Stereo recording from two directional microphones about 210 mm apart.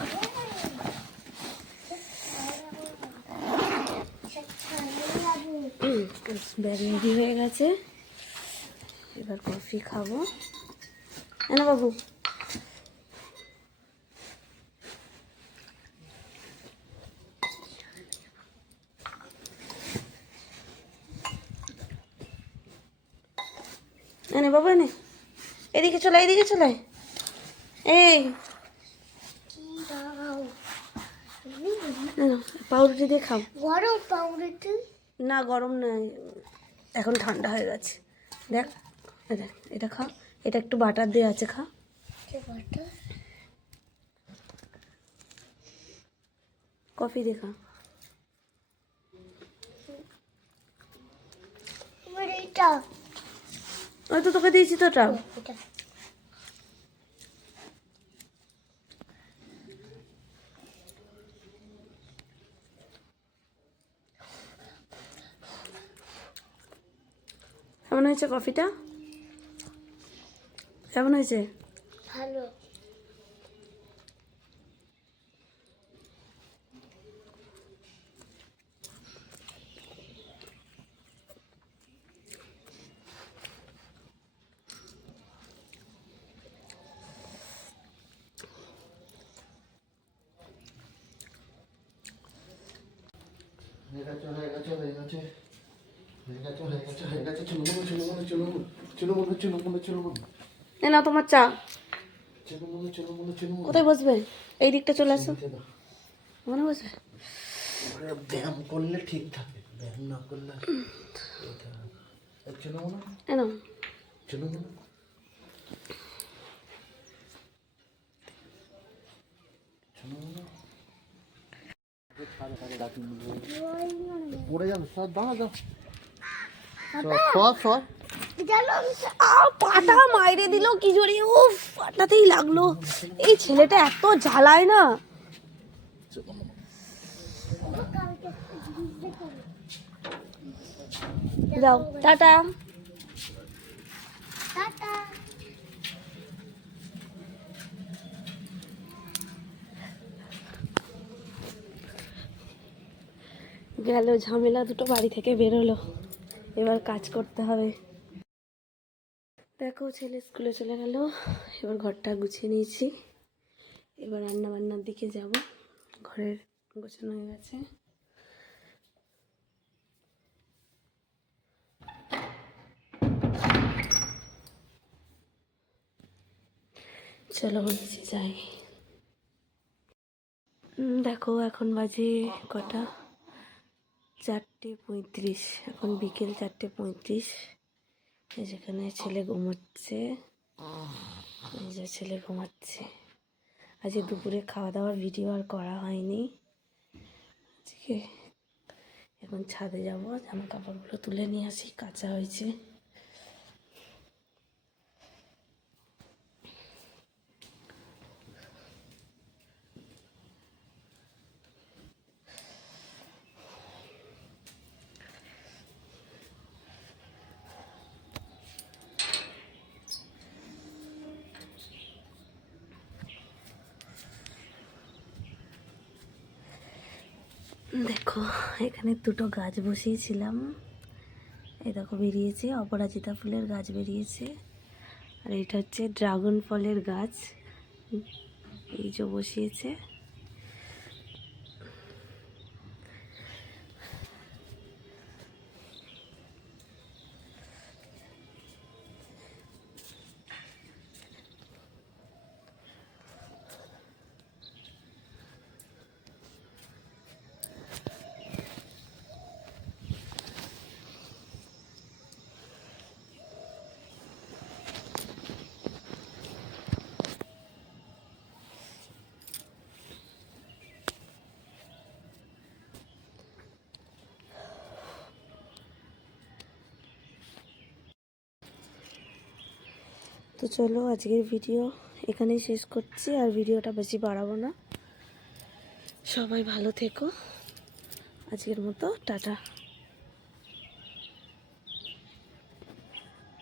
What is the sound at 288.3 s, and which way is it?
Speech, 20° right (ahead or behind).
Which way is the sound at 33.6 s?
10° right (ahead or behind).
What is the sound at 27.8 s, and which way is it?
Speech, 15° left (ahead or behind).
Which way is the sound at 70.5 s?
10° left (ahead or behind).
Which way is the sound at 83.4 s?
10° left (ahead or behind).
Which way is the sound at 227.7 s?
5° left (ahead or behind).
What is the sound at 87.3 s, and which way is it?
Hiss, 10° left (ahead or behind).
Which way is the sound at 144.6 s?
5° right (ahead or behind).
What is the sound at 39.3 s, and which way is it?
Speech, 10° left (ahead or behind).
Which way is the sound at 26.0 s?
Centre (ahead or behind).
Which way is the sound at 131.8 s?
20° right (ahead or behind).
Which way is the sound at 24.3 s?
15° left (ahead or behind).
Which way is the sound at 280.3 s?
15° left (ahead or behind).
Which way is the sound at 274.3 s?
10° right (ahead or behind).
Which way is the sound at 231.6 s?
10° left (ahead or behind).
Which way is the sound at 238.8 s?
5° left (ahead or behind).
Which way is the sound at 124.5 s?
40° right (ahead or behind).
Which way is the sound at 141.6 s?
30° right (ahead or behind).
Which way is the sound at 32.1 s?
25° left (ahead or behind).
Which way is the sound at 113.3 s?
5° left (ahead or behind).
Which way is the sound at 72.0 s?
10° right (ahead or behind).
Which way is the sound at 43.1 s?
15° left (ahead or behind).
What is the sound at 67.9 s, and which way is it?
Speech, 10° left (ahead or behind).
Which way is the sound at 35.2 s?
20° left (ahead or behind).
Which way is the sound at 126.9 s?
10° right (ahead or behind).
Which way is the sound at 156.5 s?
15° left (ahead or behind).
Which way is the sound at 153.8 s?
20° left (ahead or behind).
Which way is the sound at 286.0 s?
45° right (ahead or behind).